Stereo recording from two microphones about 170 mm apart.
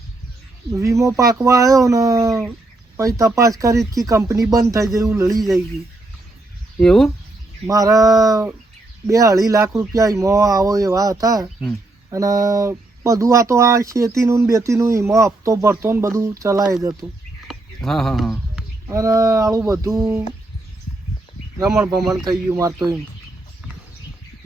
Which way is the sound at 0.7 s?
20° right (ahead or behind).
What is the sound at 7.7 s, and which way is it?
Speech, 20° right (ahead or behind).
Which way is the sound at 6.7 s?
5° left (ahead or behind).